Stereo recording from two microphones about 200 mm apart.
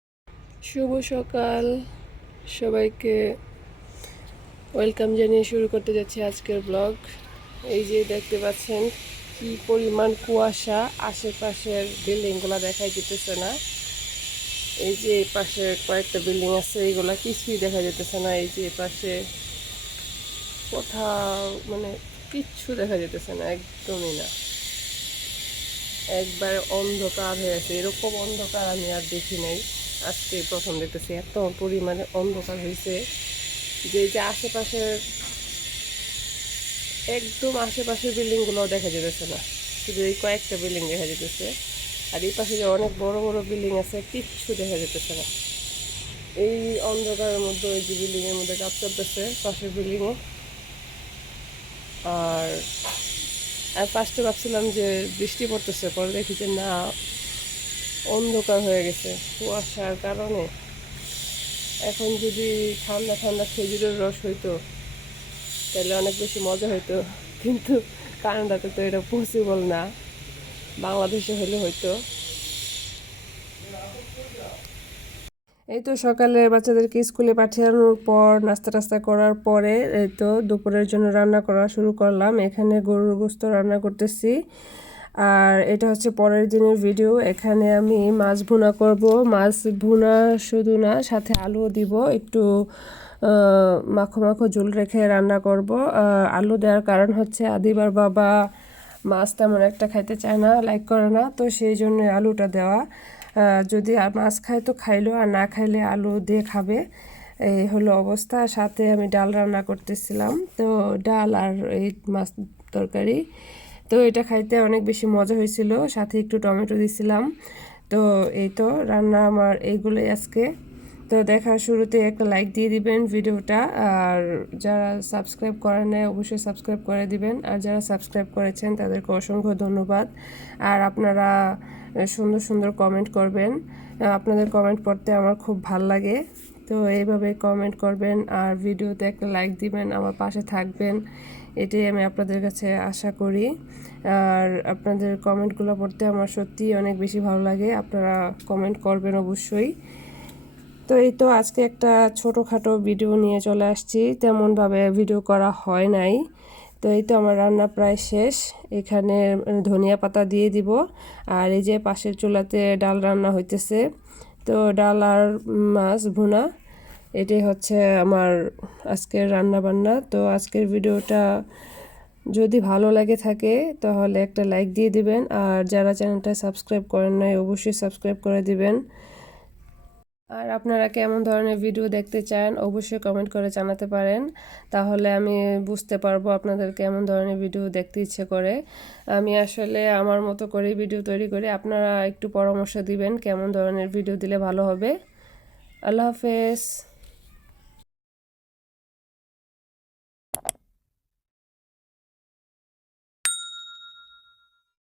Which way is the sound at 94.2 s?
15° left (ahead or behind).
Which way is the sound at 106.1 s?
70° right (ahead or behind).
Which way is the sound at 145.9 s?
15° right (ahead or behind).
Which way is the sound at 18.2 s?
5° right (ahead or behind).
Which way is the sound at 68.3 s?
10° left (ahead or behind).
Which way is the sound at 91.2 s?
15° left (ahead or behind).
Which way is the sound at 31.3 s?
5° right (ahead or behind).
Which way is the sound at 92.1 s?
35° left (ahead or behind).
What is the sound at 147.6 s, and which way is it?
Speech, 75° right (ahead or behind).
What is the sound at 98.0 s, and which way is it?
Speech, 5° right (ahead or behind).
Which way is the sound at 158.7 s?
45° right (ahead or behind).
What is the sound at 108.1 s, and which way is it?
Speech, 15° right (ahead or behind).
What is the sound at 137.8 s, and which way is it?
Speech, 15° right (ahead or behind).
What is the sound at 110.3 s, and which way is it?
Speech, 10° right (ahead or behind).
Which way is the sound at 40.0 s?
Centre (ahead or behind).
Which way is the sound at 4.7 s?
Centre (ahead or behind).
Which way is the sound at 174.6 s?
35° right (ahead or behind).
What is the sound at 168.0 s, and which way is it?
Speech, 15° right (ahead or behind).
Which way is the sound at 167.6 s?
35° right (ahead or behind).